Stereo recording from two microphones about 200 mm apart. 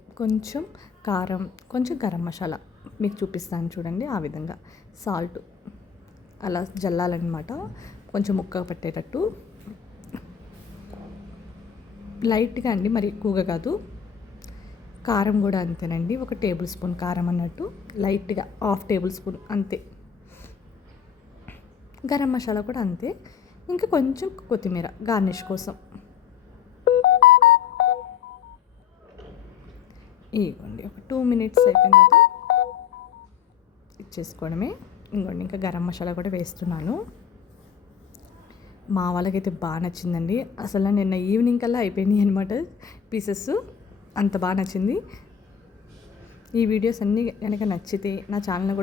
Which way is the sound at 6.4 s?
15° left (ahead or behind).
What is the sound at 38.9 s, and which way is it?
A woman's voice, 20° left (ahead or behind).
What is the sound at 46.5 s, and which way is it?
A woman's voice, 20° left (ahead or behind).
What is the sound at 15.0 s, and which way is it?
A woman's voice, 20° left (ahead or behind).